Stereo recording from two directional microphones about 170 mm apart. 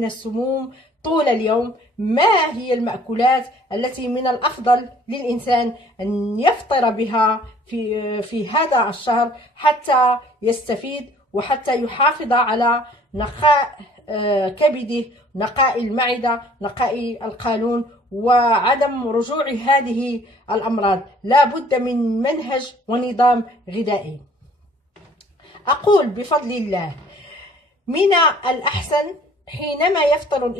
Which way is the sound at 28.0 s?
30° left (ahead or behind).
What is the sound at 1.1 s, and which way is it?
A woman's voice, 30° left (ahead or behind).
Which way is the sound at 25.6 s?
25° left (ahead or behind).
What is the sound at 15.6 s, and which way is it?
A woman's voice, 30° left (ahead or behind).